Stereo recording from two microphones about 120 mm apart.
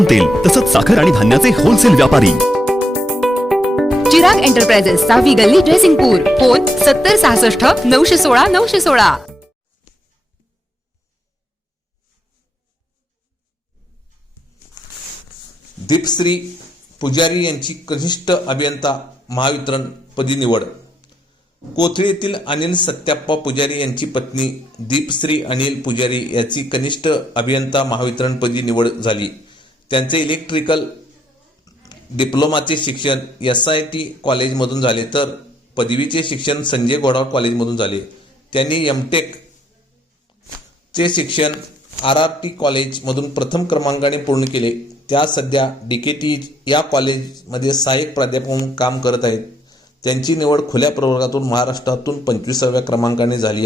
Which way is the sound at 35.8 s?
40° left (ahead or behind).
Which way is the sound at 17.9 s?
35° left (ahead or behind).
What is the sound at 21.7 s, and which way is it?
A man's voice, 40° left (ahead or behind).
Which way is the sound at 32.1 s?
40° left (ahead or behind).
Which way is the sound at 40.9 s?
40° left (ahead or behind).